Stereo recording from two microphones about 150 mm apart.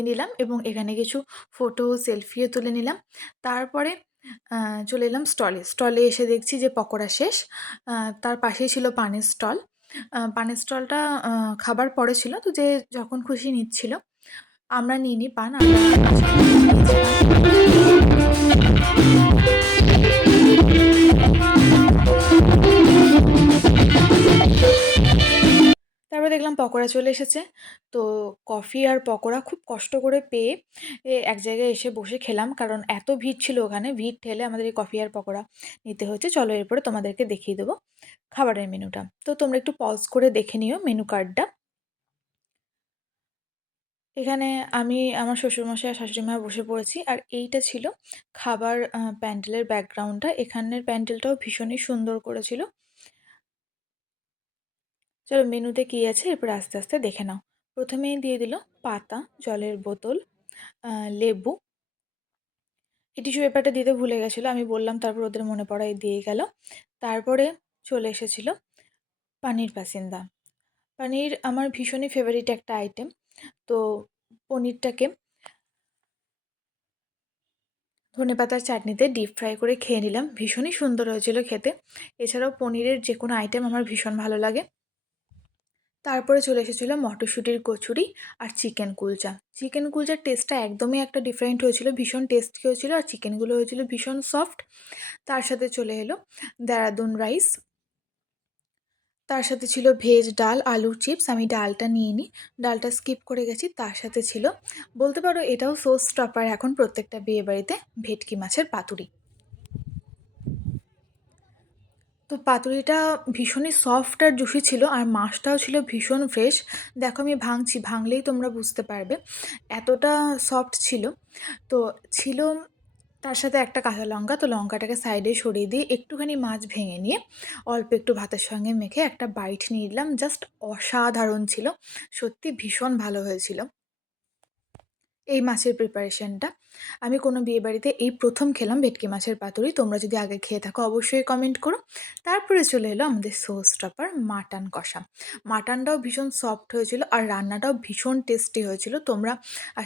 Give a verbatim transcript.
নিলাম এবং এখানে কিছু ফটো সেলফিও তুলে নিলাম। তারপরে চলে এলাম স্টলে। স্টলে এসে দেখছি যে পকোড়া শেষ, তার পাশেই ছিল পানের স্টল। পানের স্টলটা খাবার পরে ছিল, তো যে যখন খুশি নিচ্ছিল। আমরা নিয়ে নিই পান, আমরা তারপরে দেখলাম পকোড়া চলে এসেছে। তো কফি আর পকোড়া খুব কষ্ট করে পেয়ে এক জায়গায় এসে বসে খেলাম, কারণ এত ভিড় ছিল ওখানে। ভিড় ঠেলে আমাদের এই কফি আর পকোড়া নিতে হয়েছে। চলো এরপরে তোমাদেরকে দেখিয়ে দেবো খাবারের মেনুটা। তো তোমরা একটু পজ করে দেখে নিও মেনু কার্ডটা। এখানে আমি আমার শ্বশুরমশাই আর শাশুড়িমা বসে পড়েছি, আর এইটা ছিল খাবার প্যান্ডেলের ব্যাকগ্রাউন্ডটা। এখানের প্যান্ডেলটাও ভীষণই সুন্দর করেছিল। চলো মেনুতে কী আছে এরপর আস্তে আস্তে দেখে নাও। প্রথমেই দিয়ে দিল পাতা, জলের বোতল, লেবু। এই টিস্যু পেপারটা দিতে ভুলে গেছিলো, আমি বললাম, তারপর ওদের মনে পড়ায় দিয়ে গেল। তারপরে চলে এসেছিল পানির পাসিন্দা। পানির আমার ভীষণই ফেভারিট একটা আইটেম। তো পনিরটাকে ধনেপাতার চাটনিতে ডিপ ফ্রাই করে খেয়ে নিলাম, ভীষণই সুন্দর হয়েছিল খেতে। এছাড়াও পনিরের যে কোনো আইটেম আমার ভীষণ ভালো লাগে। তারপরে চলে এসেছিলো মটরশুঁটির কচুরি আর চিকেন কুলচা। চিকেন কুলচার টেস্টটা একদমই একটা ডিফারেন্ট হয়েছিল, ভীষণ টেস্টি হয়েছিল, আর চিকেনগুলো হয়েছিল ভীষণ সফট। তার সাথে চলে এলো দেরাদুন রাইস, তার সাথে ছিল ভেজ ডাল, আলু চিপস। আমি ডালটা নিয়ে নিই, ডালটা স্কিপ করে গেছি। তার সাথে ছিল, বলতে পারো এটাও শো স্টপার এখন প্রত্যেকটা বিয়েবাড়িতে, ভেটকি মাছের পাতুরি। তো পাতুরিটা ভীষণই সফট আর জুসি ছিল, আর মাছটাও ছিল ভীষণ ফ্রেশ। দেখো আমি ভাঙছি, ভাঙলেই তোমরা বুঝতে পারবে এতটা সফট ছিল। তো ছিল তার সাথে একটা কাঁচা লঙ্কা। তো লঙ্কাটাকে সাইডে সরিয়ে দিয়ে একটুখানি মাছ ভেঙে নিয়ে অল্প একটু ভাতের সঙ্গে মেখে একটা বাইট নিয়ে নিলাম। জাস্ট অসাধারণ ছিল, সত্যি ভীষণ ভালো হয়েছিল এই মাছের প্রিপারেশনটা। আমি কোনো বিয়েবাড়িতে এই প্রথম খেলাম ভেটকি মাছের পাতুরি। তোমরা যদি আগে খেয়ে থাকো অবশ্যই কমেন্ট করো। তারপরে চলে এলো আমাদের শো স্টপার মাটন কষা। মাটনটাও ভীষণ সফট হয়েছিল, আর রান্নাটাও ভীষণ টেস্টি হয়েছিল। তোমরা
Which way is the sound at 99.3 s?
20° left (ahead or behind).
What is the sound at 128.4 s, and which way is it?
Speech, 15° left (ahead or behind).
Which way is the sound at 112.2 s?
15° left (ahead or behind).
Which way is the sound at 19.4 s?
25° left (ahead or behind).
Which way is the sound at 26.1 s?
10° left (ahead or behind).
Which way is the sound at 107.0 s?
20° left (ahead or behind).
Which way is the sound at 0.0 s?
15° left (ahead or behind).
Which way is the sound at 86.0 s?
20° left (ahead or behind).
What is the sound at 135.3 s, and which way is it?
Speech, 20° left (ahead or behind).